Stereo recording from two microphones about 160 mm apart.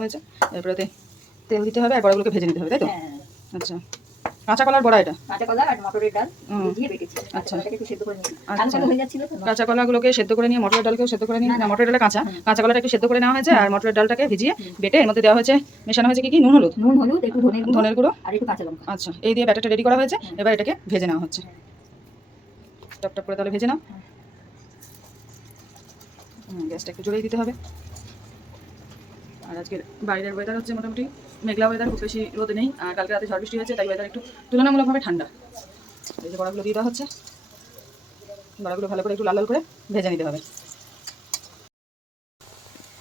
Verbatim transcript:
হয়েছে। এরপরে তেল দিতে হবে আর বড়াগুলোকে ভেজে নিতে হবে, তাই তো? আচ্ছা, কাঁচা কলার বড়া এটা? কাঁচা কলা আর মটরের ডাল ভিজিয়ে রেখেছি। আচ্ছা, এটাকে সেদ্ধ করে নিই। কাঁচা কলা হয়ে যাচ্ছিল তো, কাঁচা কলাগুলোকে সেদ্ধ করে নিয়ে মটরের ডালকেও সেদ্ধ করে নিই। না, মটরের ডালটা কাঁচা, কাঁচা কলাটা একটু সেদ্ধ করে নেওয়া হয়েছে আর মটরের ডালটাকে ভিজিয়ে বেটে এর মধ্যে দেওয়া হয়েছে, মেশানো হয়েছে কি কি? নুন হলুদ, নুন হলুদ একটু ধনের গুঁড়ো আর একটু কাঁচা লঙ্কা। আচ্ছা, এই দিয়ে ব্যাটারটা রেডি করা হয়েছে। এবার এটাকে ভেজে নেওয়া হচ্ছে, টপ টপ করে তাহলে ভেজে নাও। গ্যাসটা একটু জোরেই দিতে হবে। আর আজকের বাইরের ওয়েদার হচ্ছে মোটামুটি মেঘলা ওয়েদার, খুব বেশি রোদ নেই। আর কালকে রাতে ঝড় বৃষ্টি হয়েছে, তাই ওয়েদার একটু তুলনামূলকভাবে ঠান্ডা। এই যে বড়াগুলো দিয়ে দেওয়া হচ্ছে, বড়াগুলো ভালো করে একটু লাল লাল করে ভেজে নিতে হবে।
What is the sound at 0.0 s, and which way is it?
Speech, 10° left (ahead or behind).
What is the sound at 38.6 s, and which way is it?
Speech, 5° right (ahead or behind).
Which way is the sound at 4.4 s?
10° left (ahead or behind).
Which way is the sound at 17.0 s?
45° left (ahead or behind).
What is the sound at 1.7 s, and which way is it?
Speech, 15° left (ahead or behind).